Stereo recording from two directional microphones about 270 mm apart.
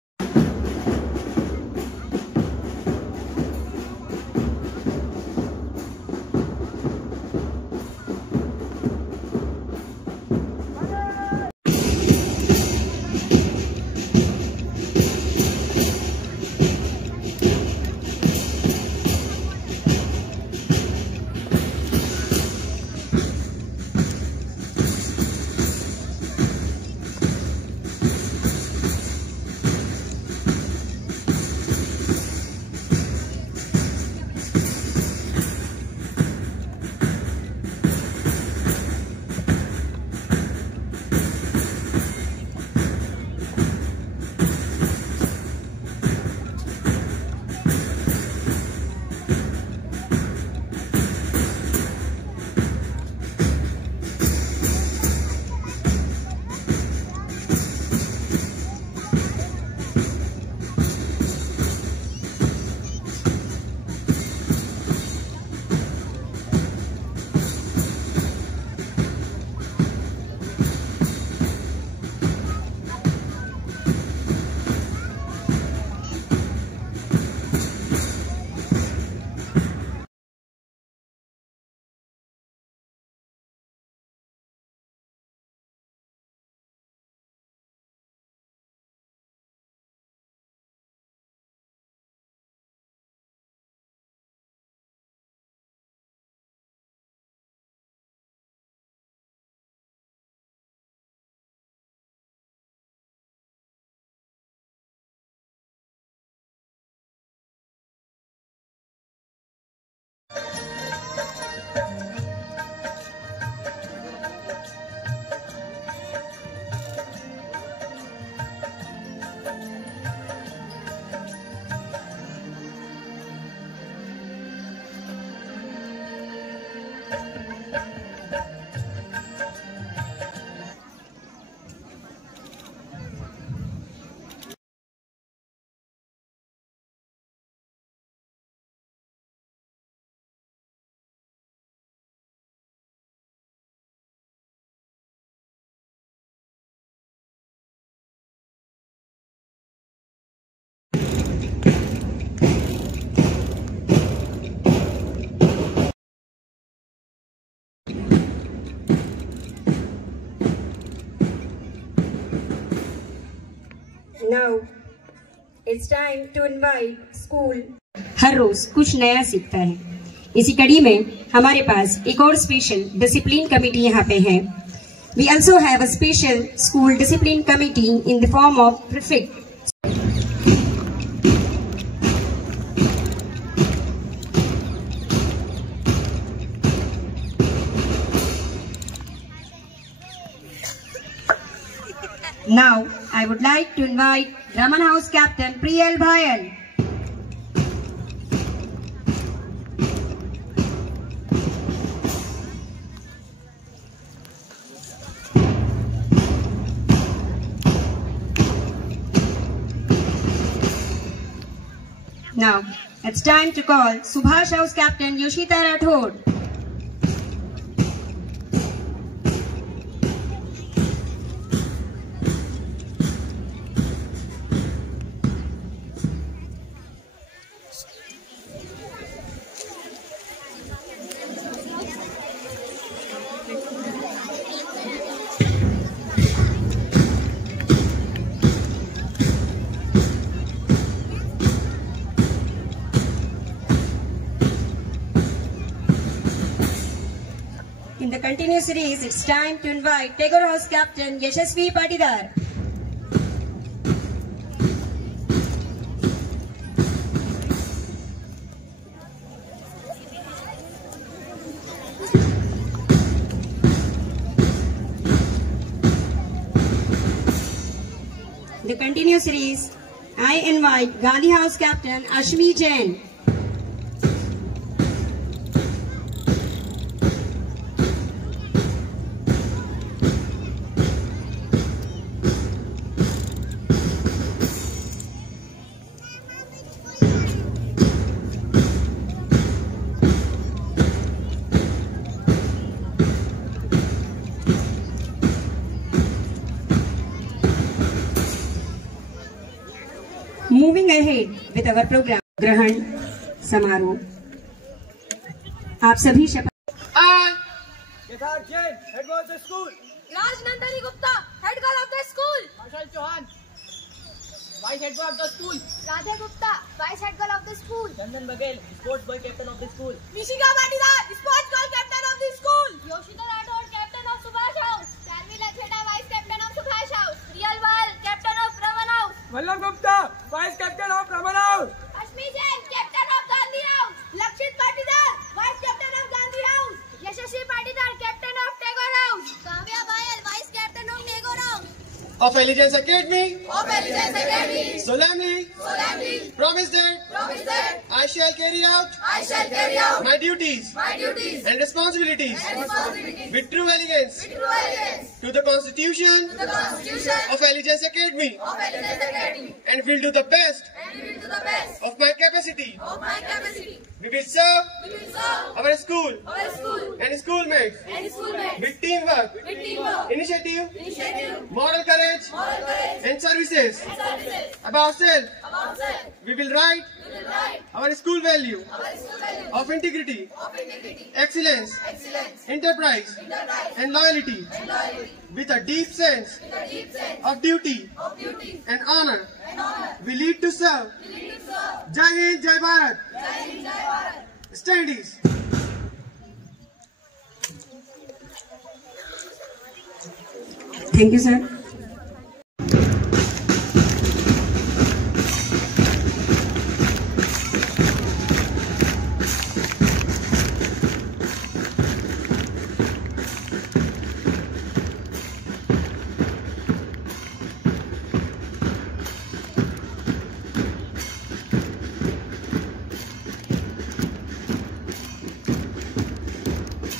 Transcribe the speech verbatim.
Now, it's time to invite school. हर रोज कुछ नया सीखता है। इसी कड़ी में हमारे पास एक और स्पेशल डिसिप्लिन कमेटी यहाँ पे है। We also have a special school discipline committee in the form of prefect. Now, I would like to invite Raman House Captain Priyal Bhayal. Now, it's time to call Subhash House Captain Yoshita Rathod. In the continuous series, it's time to invite Tagore House Captain Yashasvi Patidar. In the continuous series, I invite Gandhi House Captain Ashmi Jain. Moving ahead with our program, ग्रहण समारोह, आप सभी शपथ। I, Yatharth Jain, head boy of the school. Rajnandani Gupta, head girl of the school. Marshal Chauhan, vice head boy of the school. Radha Gupta, vice head girl of the school. Chandan Baghel, sports boy captain of the school. Mishika Patidar, sports girl captain of the school. Yoshita Rathod, captain of Subhash House. Sharmila Chheda, vice captain of Subhash House. Riyal Wal, captain of Raman House. Vallabh Gupta, vice captain of Raman House. Ashmi Jain, captain of Gandhi House. Lakshit Patidar, vice captain of Gandhi House. Yashasvi Patidar, captain of Tagore House. Kavya Bayal, vice captain of Tagore House. Of Allegiance Academy. Of Allegiance Academy. Solemnly. Solemnly. Promise that. Promise that. I shall carry out. I shall carry out. My duties. My duties. And responsibilities. And responsibilities. With true allegiance. With true allegiance. To the Constitution. To the Constitution. Of Allegiance Academy. Of Allegiance Academy. And will do the best. And will do the best. Of my capacity. Of my capacity. We will serve. We will serve. Our school. Our school. And schoolmates. And schoolmates. With teamwork. With teamwork. Initiative. Initiative. Moral courage. Moral courage. And services. And services. Above self. Above self. We will write. We will write. Our school value. Our school value. Of integrity. Of integrity. Excellence. Excellence. Enterprise. Enterprise. And loyalty. And loyalty. With a deep sense. With a deep sense. Of duty. Of duty. And honor. And honor. We lead to serve. We lead to serve. Jai Hind, Jai Bharat. Jai Hind, Jai Bharat. Standees. Thank you, sir.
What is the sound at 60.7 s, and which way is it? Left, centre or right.
Music, right.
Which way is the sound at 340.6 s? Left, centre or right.
Centre.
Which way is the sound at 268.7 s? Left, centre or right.
Right.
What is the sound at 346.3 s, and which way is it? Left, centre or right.
A man's voice, right.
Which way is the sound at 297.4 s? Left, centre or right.
Right.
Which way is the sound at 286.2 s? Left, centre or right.
Right.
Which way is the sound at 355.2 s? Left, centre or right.
Right.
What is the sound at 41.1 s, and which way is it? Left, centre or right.
Music, right.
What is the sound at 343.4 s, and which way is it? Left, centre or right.
Speech, centre.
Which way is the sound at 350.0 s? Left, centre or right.
Right.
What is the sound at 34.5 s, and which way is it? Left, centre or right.
Music, right.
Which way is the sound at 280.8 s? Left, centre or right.
Right.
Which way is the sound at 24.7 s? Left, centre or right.
Right.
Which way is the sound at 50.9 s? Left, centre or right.
Right.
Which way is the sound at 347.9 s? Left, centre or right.
Right.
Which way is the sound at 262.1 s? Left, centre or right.
Right.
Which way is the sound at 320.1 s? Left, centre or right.
Centre.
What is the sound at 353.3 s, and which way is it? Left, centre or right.
A man's voice, right.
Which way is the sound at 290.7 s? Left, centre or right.
Right.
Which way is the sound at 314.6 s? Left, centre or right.
Centre.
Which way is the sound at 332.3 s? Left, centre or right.
Left.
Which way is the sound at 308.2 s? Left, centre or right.
Centre.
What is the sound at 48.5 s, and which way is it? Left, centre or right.
Music, right.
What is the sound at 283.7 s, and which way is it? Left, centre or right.
Fireworks, right.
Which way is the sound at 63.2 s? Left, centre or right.
Right.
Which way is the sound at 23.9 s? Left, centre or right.
Right.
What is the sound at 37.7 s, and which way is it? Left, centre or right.
Music, right.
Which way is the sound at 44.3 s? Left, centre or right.
Right.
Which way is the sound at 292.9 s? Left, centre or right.
Right.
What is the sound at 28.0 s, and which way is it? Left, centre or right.
Music, right.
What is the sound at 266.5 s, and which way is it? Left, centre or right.
Train, right.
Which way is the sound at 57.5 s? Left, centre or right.
Right.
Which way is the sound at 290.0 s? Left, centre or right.
Right.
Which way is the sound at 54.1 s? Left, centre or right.
Right.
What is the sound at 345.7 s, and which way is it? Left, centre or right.
Battle cry, centre.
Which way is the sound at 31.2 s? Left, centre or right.
Right.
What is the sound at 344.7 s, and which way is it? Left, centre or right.
Female singing, right.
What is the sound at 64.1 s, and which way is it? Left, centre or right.
Music, right.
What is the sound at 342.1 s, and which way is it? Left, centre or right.
A man's voice, right.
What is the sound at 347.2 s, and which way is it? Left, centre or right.
Speech, centre.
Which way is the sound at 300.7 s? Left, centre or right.
Right.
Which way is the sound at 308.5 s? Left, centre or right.
Centre.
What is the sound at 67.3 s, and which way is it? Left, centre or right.
Music, right.